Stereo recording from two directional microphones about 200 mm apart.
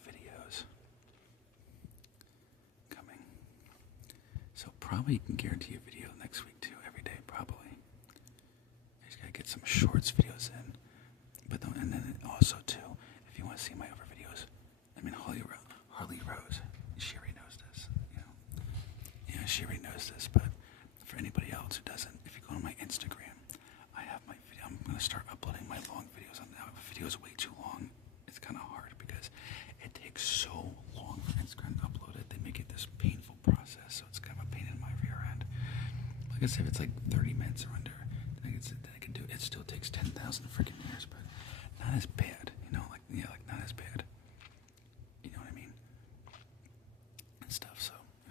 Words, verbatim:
videos coming. So probably you can guarantee a video next week too, every day probably. I just gotta get some shorts videos in. But don't, and then also too, if you want to see my other videos, I mean Harley Rose, Harley Rose, she already knows this, you know. Yeah, she already knows this, but for anybody else who doesn't, if you go on my Instagram, I have my video. I'm gonna start uploading my long videos on now. If a video is way too long, it's kind of hard because it takes so long for Instagram to upload it. They make it this painful process, so it's kind of a pain in my rear end. Like I said, if it's like thirty minutes or under, then I can, then I can do it. It still takes ten thousand freaking years, but not as bad, you know, like, yeah, like not as bad. You know what I mean? And stuff, so,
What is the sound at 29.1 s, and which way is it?
Whispering, 40° left (ahead or behind).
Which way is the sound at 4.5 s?
45° left (ahead or behind).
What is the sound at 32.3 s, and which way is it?
Whispering, 35° left (ahead or behind).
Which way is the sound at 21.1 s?
40° left (ahead or behind).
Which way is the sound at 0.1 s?
40° left (ahead or behind).